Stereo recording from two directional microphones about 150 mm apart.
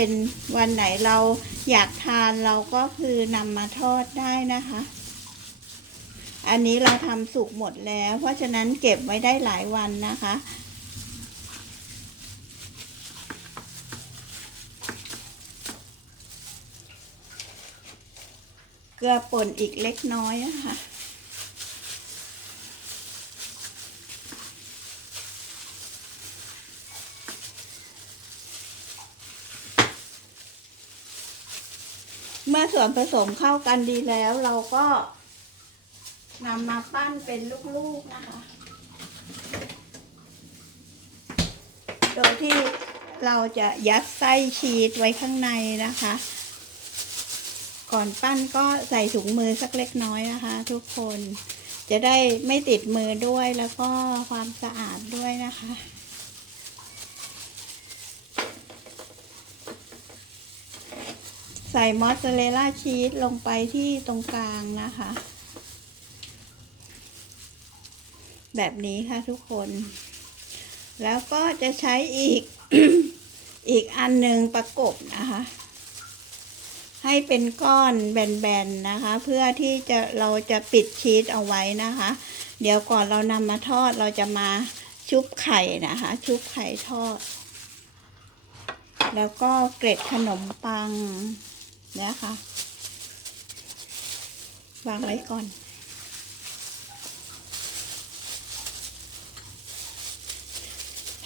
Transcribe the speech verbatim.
เป็นวันไหนเราอยากทานเราก็คือนำมาทอดได้นะคะอันนี้เราทำสุกหมดแล้วเพราะฉะนั้นเก็บไว้ได้หลายวันนะคะเกลือป่นอีกเล็กน้อยนะคะเมื่อส่วนผสมเข้ากันดีแล้วเราก็นำมาปั้นเป็นลูกๆนะคะโดยที่เราจะยัดไส้ชีสไว้ข้างในนะคะก่อนปั้นก็ใส่ถุงมือสักเล็กน้อยนะคะทุกคนจะได้ไม่ติดมือด้วยแล้วก็ความสะอาดด้วยนะคะใส่มอสซาเรลล่าชีสลงไปที่ตรงกลางนะคะแบบนี้ค่ะทุกคนแล้วก็จะใช้อีก อีกอันหนึ่งประกบนะคะให้เป็นก้อนแบนๆนะคะเพื่อที่จะเราจะปิดชีสเอาไว้นะคะเดี๋ยวก่อนเรานำมาทอดเราจะมาชุบไข่นะคะชุบไข่ทอดแล้วก็เกล็ดขนมปังนะคะวางไว้ก่อน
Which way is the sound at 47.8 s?
90° right.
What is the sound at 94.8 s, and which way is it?
Speech, 45° right (ahead or behind).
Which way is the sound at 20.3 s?
90° right.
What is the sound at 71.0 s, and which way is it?
Speech, 90° right.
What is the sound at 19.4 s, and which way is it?
A woman's voice, 90° right.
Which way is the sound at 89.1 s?
90° right.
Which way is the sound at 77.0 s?
90° right.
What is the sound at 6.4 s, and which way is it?
A woman's voice, 90° right.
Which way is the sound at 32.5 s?
90° right.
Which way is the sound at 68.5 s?
65° right (ahead or behind).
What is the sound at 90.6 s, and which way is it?
Sizzle, 20° right (ahead or behind).